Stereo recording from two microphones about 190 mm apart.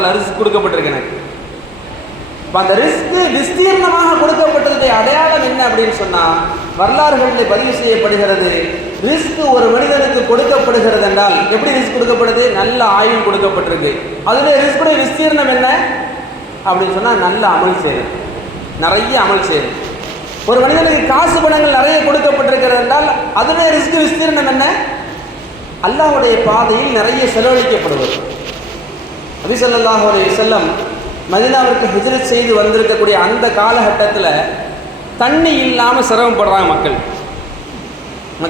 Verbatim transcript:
Risk கொடுக்கப்பட்டிருக்கு எனக்கு. அந்த ரிஸ்க் விஸ்தீர்ணமாக கொடுக்கப்பட்டது அடையாளம் என்ன அப்படின்னு சொன்னா வரலாறுகளில் பதிவு செய்யப்படுகிறது. ரிஸ்க் ஒரு மனிதனுக்கு கொடுக்கப்படுகிறது என்றால் எப்படி ரிஸ்க் கொடுக்கப்படுது? நல்ல ஆயுள் கொடுக்கப்பட்டிருக்கு. அதுல ரிஸ்குடைய விஸ்தீர்ணம் என்ன அப்படின்னு சொன்னா நல்ல அமல் செய்யணும், நிறைய அமல் செய்யணும். ஒரு மனிதனுக்கு காசு பணங்கள் நிறைய கொடுக்கப்பட்டிருக்கிறது என்றால் அதுவே ரிஸ்க் விஸ்தீர்ணம் என்ன? அல்லாஹ்வுடைய பாதையில் நிறைய செலவழிக்கப்படுவது. நபி ஸல்லல்லாஹு அலைஹி வஸல்லம் மதீனாவிற்கு ஹிஜ்ரத் செய்து வந்திருக்கக்கூடிய அந்த காலகட்டத்தில் தண்ணி இல்லாமல் சிரமப்படுறாங்க மக்கள்.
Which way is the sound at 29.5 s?
15° left (ahead or behind).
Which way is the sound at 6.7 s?
15° left (ahead or behind).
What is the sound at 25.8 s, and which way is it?
A man's voice, 15° left (ahead or behind).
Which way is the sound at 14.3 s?
15° left (ahead or behind).